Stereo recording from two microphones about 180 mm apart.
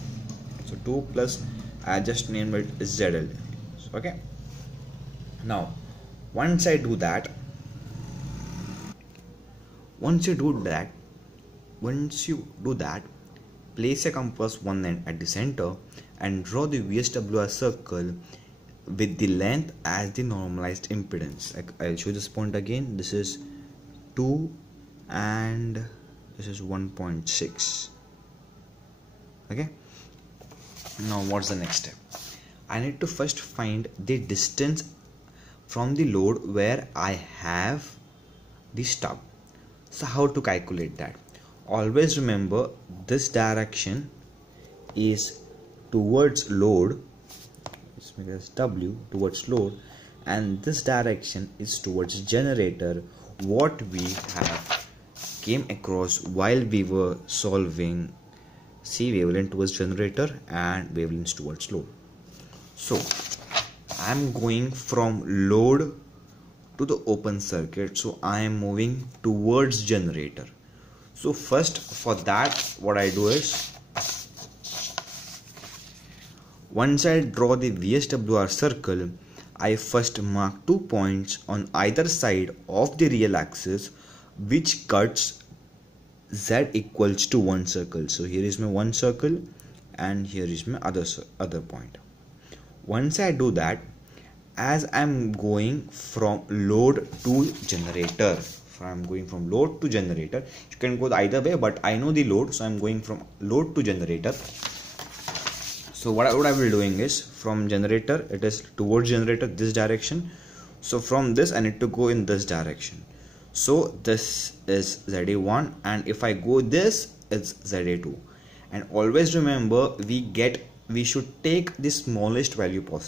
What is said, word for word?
So two plus I just named it Z L. Okay. Now once I do that, once you do that, once you do that, place a compass one end at the center and draw the V S W R circle with the length as the normalized impedance. I'll show this point again. This is two and this is one point six. Okay. Now what's the next step? I need to first find the distance from the load where I have the stub. So how to calculate that? Always remember this direction is towards load, let's make it W, towards load, and this direction is towards generator, what we have came across while we were solving C wavelength towards generator and wavelengths towards load. So I'm going from load to the open circuit, so I am moving towards generator. So first for that, what I do is, once I draw the V S W R circle, I first mark two points on either side of the real axis which cuts Z equals to one circle. So here is my one circle and here is my other other point. Once I do that, as I'm going from load to generator, I'm going from load to generator, you can go either way, but I know the load, so I'm going from load to generator. So what I, what I will doing is, from generator, it is towards generator, this direction. So from this I need to go in this direction. So this is Z A one, and if I go this, it's Z A two. And always remember, we get we should take the smallest value possible.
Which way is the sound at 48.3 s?
30° right (ahead or behind).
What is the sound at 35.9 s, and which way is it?
Speech, 5° right (ahead or behind).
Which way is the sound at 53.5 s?
10° right (ahead or behind).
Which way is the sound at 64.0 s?
Centre (ahead or behind).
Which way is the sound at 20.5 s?
5° left (ahead or behind).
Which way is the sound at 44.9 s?
30° right (ahead or behind).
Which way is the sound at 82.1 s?
Centre (ahead or behind).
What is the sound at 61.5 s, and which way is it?
Speech, centre (ahead or behind).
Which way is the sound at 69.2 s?
10° right (ahead or behind).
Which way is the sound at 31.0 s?
Centre (ahead or behind).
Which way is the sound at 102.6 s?
5° left (ahead or behind).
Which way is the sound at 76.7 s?
Centre (ahead or behind).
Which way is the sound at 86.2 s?
Centre (ahead or behind).